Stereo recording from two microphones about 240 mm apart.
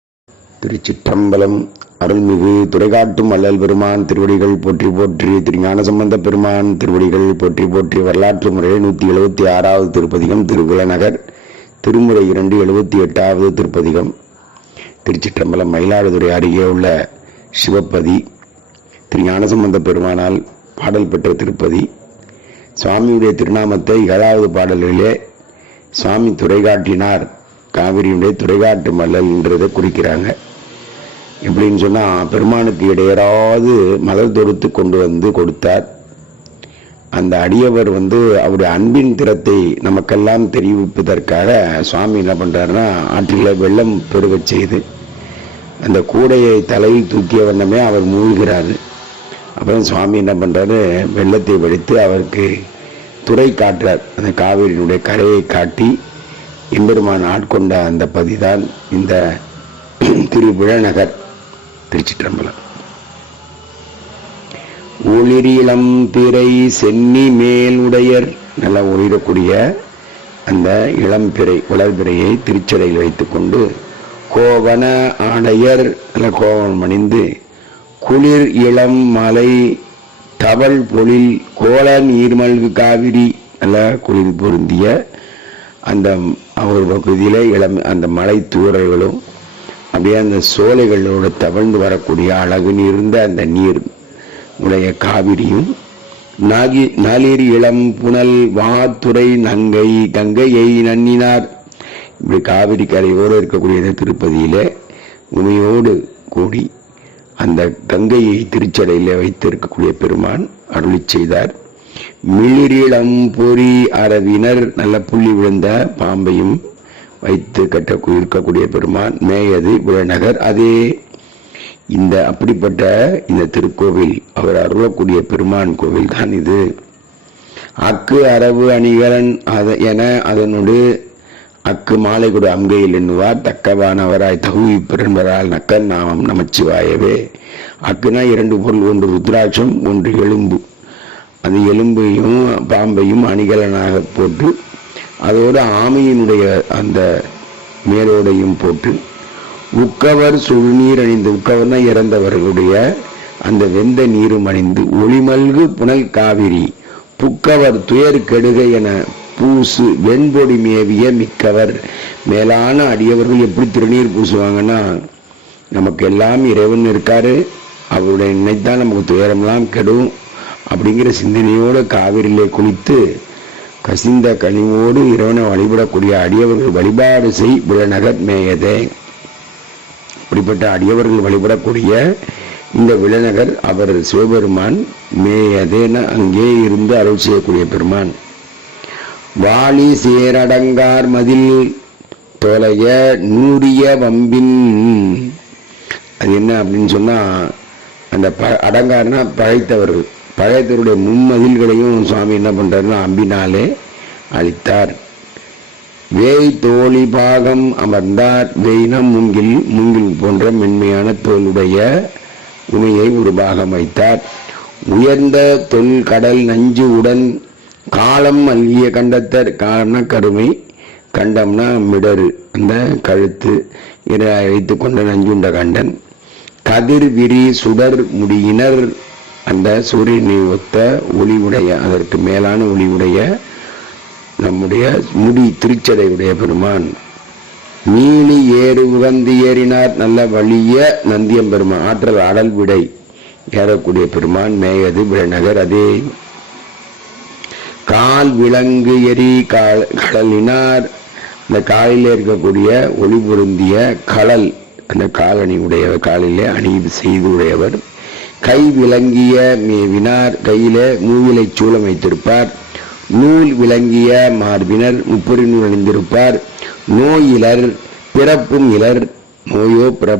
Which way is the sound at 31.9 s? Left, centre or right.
Right.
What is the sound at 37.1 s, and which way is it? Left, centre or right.
A man's voice, right.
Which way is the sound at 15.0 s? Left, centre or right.
Right.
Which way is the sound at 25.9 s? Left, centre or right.
Right.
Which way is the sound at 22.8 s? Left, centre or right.
Right.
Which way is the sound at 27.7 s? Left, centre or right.
Right.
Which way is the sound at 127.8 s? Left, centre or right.
Right.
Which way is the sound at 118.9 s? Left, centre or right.
Right.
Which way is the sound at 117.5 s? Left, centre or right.
Right.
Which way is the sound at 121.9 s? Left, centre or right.
Right.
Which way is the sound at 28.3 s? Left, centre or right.
Right.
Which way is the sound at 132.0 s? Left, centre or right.
Right.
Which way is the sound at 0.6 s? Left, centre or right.
Right.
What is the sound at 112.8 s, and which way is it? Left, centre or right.
A man's voice, right.